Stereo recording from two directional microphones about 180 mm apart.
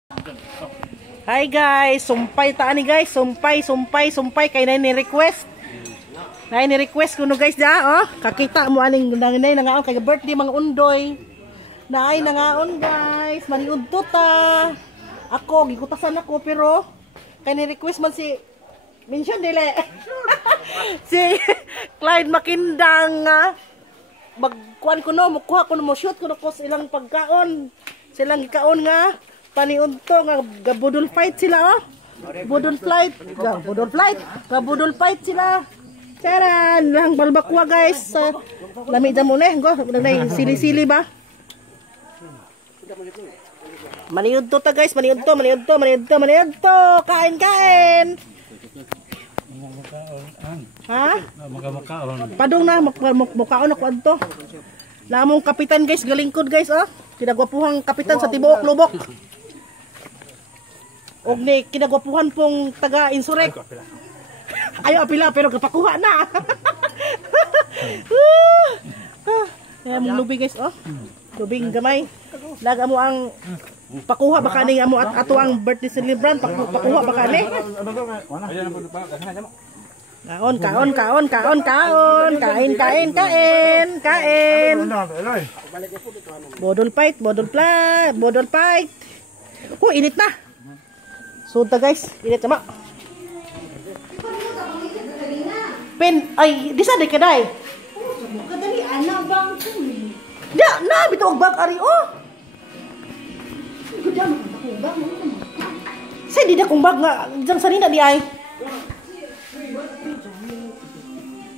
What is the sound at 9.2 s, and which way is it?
Speech, 40° left (ahead or behind).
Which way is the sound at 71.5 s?
40° right (ahead or behind).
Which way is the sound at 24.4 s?
30° left (ahead or behind).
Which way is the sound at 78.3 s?
25° left (ahead or behind).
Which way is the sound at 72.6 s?
25° right (ahead or behind).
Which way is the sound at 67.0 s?
40° right (ahead or behind).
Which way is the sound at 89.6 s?
55° right (ahead or behind).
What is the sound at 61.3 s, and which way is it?
A man's voice, 35° right (ahead or behind).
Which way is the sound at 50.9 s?
40° right (ahead or behind).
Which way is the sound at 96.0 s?
Centre (ahead or behind).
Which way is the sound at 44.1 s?
30° right (ahead or behind).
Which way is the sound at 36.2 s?
40° left (ahead or behind).